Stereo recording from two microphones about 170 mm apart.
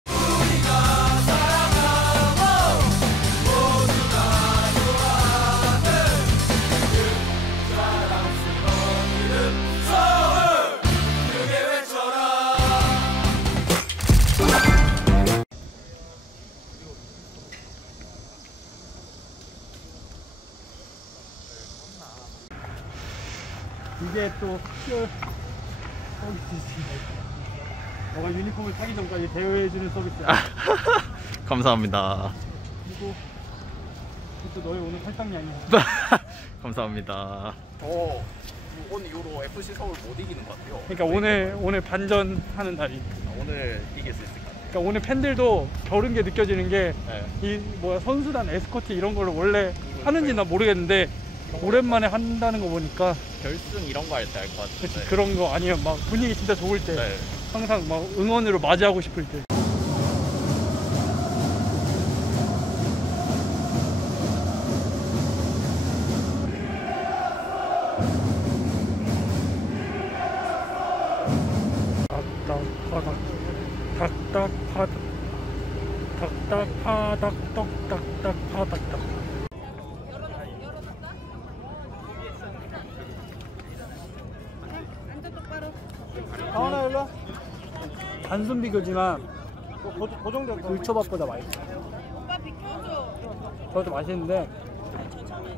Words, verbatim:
이게 또 특별 서비스입니다. 너가 유니폼을 타기 전까지 대여해주는 서비스야. 감사합니다. 그리고 또 너의 오늘 할당량이야. 감사합니다. 저 이번 이후로 에프씨 서울 못 이기는 것 같아요. 그러니까 오늘 오늘 반전하는 날이. 아, 오늘 이길 수 있을 것 같아요. 그러니까 오늘 팬들도 겨른 게 느껴지는 게 이 네. 뭐야 선수단 에스코트 이런 걸 원래 하는지 난 모르겠는데 오랜만에 한다는 거 보니까 결승 이런 거 할 때 할 것 같은데. 그치, 그런 거 아니면 막 분위기 진짜 좋을 때 네. 항상 막 응원으로 맞이하고 싶을 때. 답답하다 답답하다 답답하다 떡딱딱하다. 가만아 일로 와. 단순 비교지만 그 정도 굴초밥보다 맛있어. 오빠 비켜줘. 저것도 맛있는데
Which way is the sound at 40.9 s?
Centre (ahead or behind).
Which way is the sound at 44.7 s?
Centre (ahead or behind).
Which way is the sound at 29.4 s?
30° left (ahead or behind).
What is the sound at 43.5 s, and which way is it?
Speech, 15° left (ahead or behind).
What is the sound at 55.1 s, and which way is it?
Speech, centre (ahead or behind).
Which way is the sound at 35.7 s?
5° left (ahead or behind).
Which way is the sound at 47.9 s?
Centre (ahead or behind).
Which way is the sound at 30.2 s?
5° left (ahead or behind).